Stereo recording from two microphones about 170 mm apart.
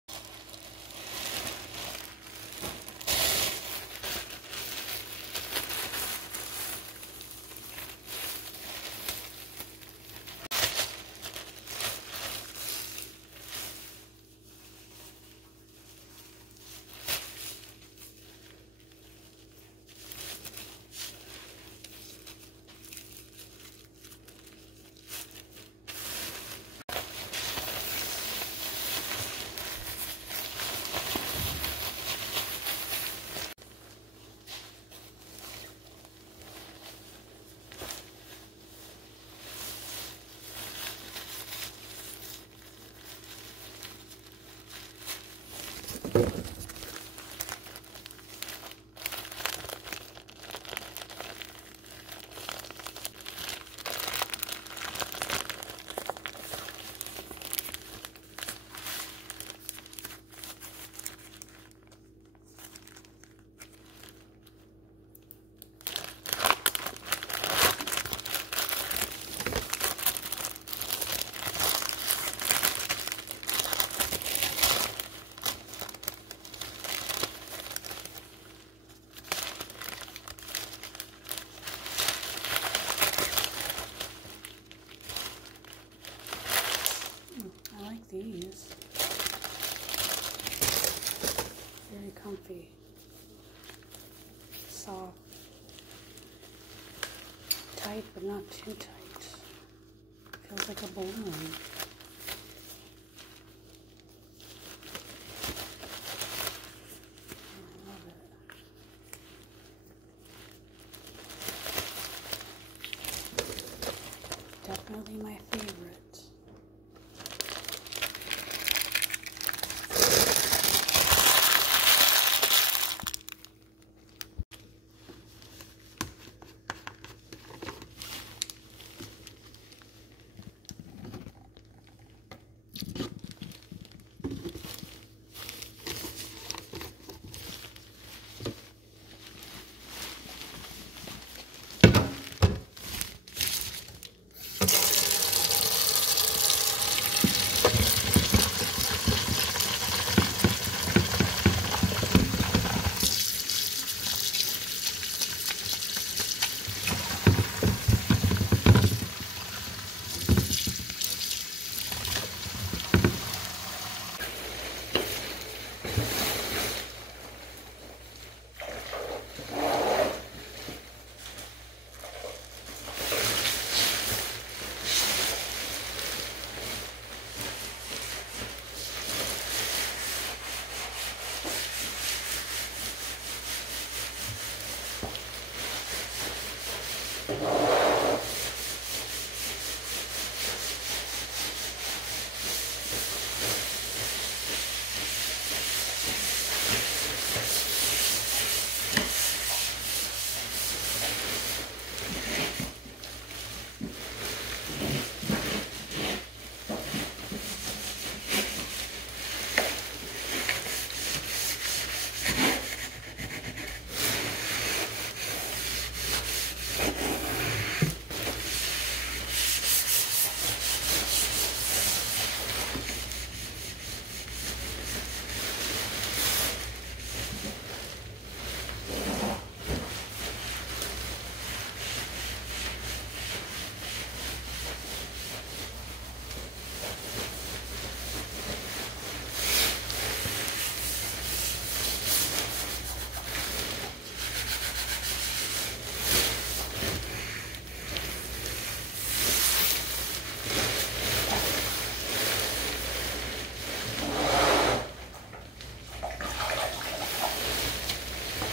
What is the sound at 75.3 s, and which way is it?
Crumpling, 20° right (ahead or behind).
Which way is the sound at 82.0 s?
5° right (ahead or behind).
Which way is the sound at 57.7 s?
5° right (ahead or behind).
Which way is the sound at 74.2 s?
35° right (ahead or behind).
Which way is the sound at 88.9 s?
15° right (ahead or behind).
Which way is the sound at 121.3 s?
15° right (ahead or behind).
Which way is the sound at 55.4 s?
15° right (ahead or behind).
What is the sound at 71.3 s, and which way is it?
Crumpling, 15° right (ahead or behind).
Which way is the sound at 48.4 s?
Centre (ahead or behind).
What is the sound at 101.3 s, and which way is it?
Crumpling, 15° right (ahead or behind).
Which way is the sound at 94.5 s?
10° right (ahead or behind).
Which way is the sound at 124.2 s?
20° right (ahead or behind).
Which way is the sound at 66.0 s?
10° right (ahead or behind).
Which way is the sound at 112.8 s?
Centre (ahead or behind).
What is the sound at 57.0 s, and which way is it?
Crumpling, 35° right (ahead or behind).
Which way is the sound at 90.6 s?
50° right (ahead or behind).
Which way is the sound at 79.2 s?
10° right (ahead or behind).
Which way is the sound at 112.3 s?
15° right (ahead or behind).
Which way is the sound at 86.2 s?
Centre (ahead or behind).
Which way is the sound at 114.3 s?
10° right (ahead or behind).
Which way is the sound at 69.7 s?
10° right (ahead or behind).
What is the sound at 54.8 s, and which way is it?
Crumpling, centre (ahead or behind).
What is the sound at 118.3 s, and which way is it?
Crumpling, 55° right (ahead or behind).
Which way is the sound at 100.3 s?
15° right (ahead or behind).